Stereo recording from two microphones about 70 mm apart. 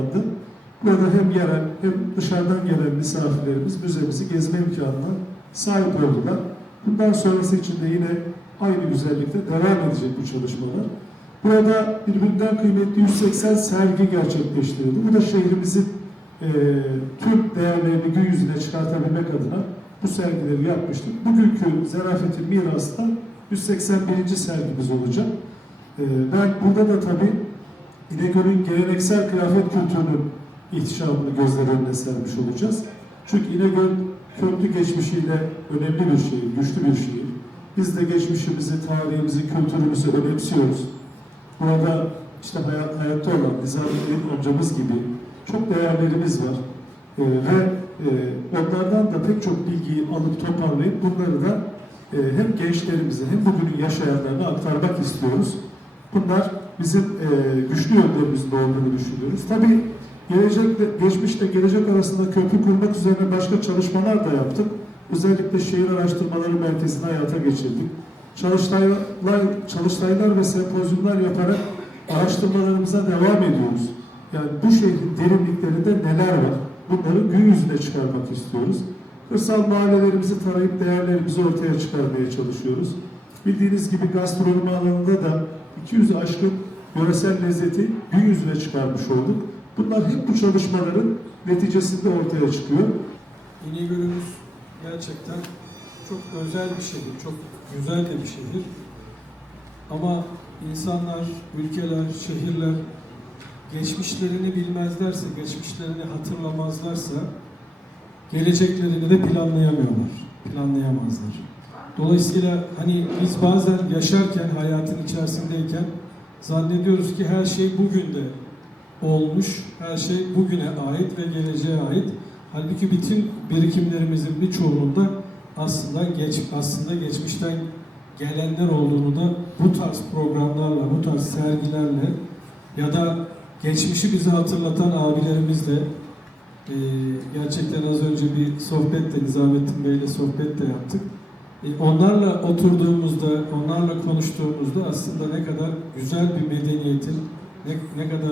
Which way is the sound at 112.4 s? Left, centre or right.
Left.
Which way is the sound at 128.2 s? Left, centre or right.
Left.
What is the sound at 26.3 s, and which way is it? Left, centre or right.
Speech, left.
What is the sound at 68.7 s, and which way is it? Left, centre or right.
A man's voice, left.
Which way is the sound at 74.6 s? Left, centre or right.
Left.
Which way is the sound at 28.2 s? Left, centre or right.
Left.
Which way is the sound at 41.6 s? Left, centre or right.
Left.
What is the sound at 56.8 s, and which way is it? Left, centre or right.
A man's voice, left.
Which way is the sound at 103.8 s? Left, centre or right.
Left.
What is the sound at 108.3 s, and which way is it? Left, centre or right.
Speech, left.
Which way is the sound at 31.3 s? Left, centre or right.
Left.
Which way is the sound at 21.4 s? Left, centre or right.
Left.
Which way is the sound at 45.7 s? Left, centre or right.
Left.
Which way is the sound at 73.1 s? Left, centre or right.
Left.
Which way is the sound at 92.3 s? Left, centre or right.
Left.